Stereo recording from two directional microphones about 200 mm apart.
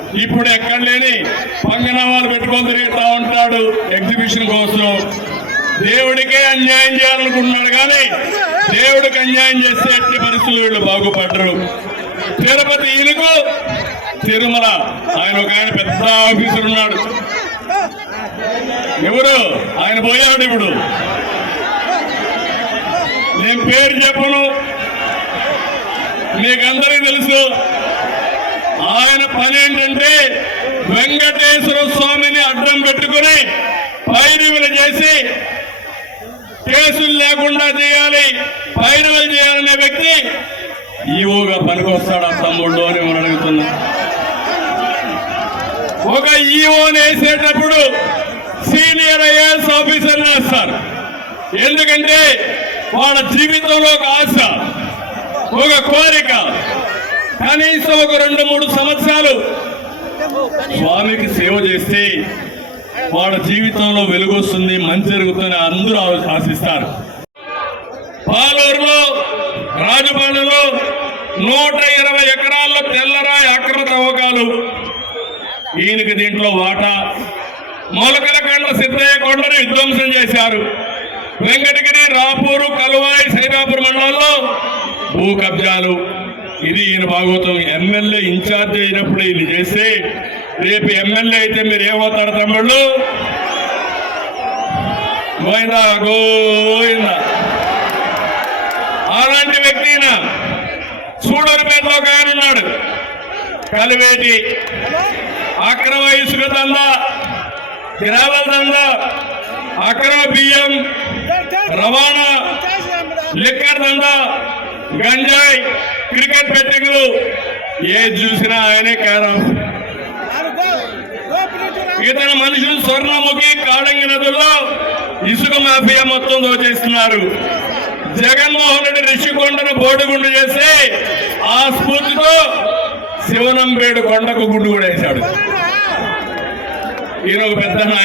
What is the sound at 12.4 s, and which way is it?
A man's voice, 30° right (ahead or behind).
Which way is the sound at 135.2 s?
50° right (ahead or behind).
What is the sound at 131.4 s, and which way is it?
A man's voice, 30° right (ahead or behind).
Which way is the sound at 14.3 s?
30° right (ahead or behind).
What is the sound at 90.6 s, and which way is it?
A man's voice, 35° right (ahead or behind).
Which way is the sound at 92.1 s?
35° right (ahead or behind).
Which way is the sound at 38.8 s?
30° right (ahead or behind).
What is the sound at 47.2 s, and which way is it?
A man's voice, 35° right (ahead or behind).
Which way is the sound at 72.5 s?
30° right (ahead or behind).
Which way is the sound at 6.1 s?
35° right (ahead or behind).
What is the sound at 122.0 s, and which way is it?
A man's voice, 35° right (ahead or behind).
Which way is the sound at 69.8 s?
35° right (ahead or behind).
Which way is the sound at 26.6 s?
30° right (ahead or behind).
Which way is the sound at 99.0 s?
35° right (ahead or behind).